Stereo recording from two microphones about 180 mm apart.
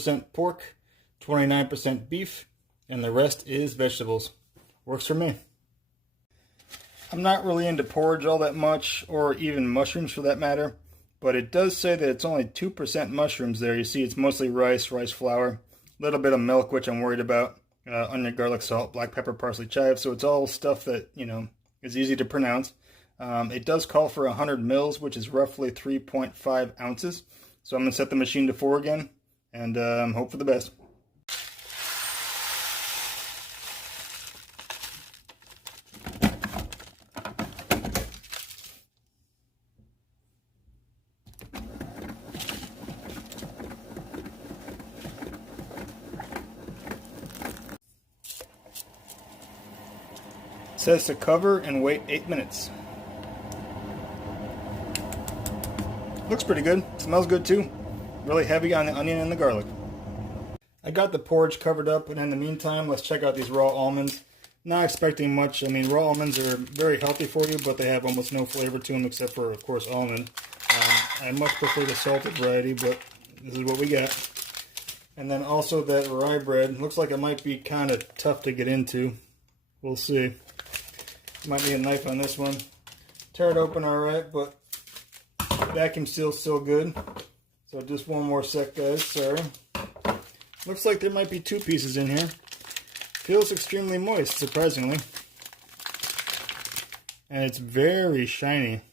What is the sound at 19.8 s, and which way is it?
Speech, 5° right (ahead or behind).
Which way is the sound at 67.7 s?
45° right (ahead or behind).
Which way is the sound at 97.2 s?
50° right (ahead or behind).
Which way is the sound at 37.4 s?
15° right (ahead or behind).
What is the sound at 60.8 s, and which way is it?
Speech, 35° right (ahead or behind).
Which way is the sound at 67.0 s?
35° right (ahead or behind).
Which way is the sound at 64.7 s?
45° right (ahead or behind).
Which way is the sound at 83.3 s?
30° right (ahead or behind).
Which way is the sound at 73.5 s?
45° right (ahead or behind).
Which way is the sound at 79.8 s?
45° right (ahead or behind).